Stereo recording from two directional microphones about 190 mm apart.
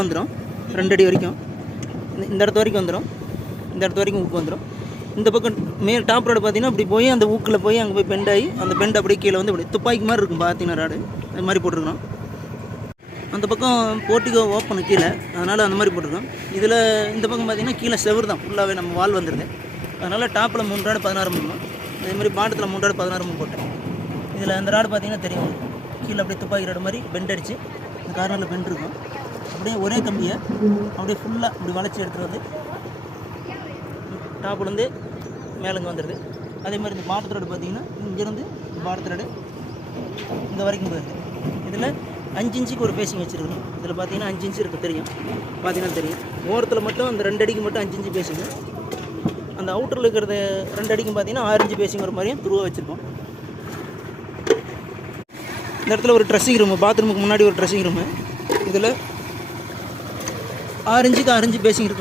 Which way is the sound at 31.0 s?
20° left (ahead or behind).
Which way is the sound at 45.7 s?
Centre (ahead or behind).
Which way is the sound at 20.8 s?
Centre (ahead or behind).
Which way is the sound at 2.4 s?
5° left (ahead or behind).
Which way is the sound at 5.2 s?
Centre (ahead or behind).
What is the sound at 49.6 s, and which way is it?
Speech, 5° right (ahead or behind).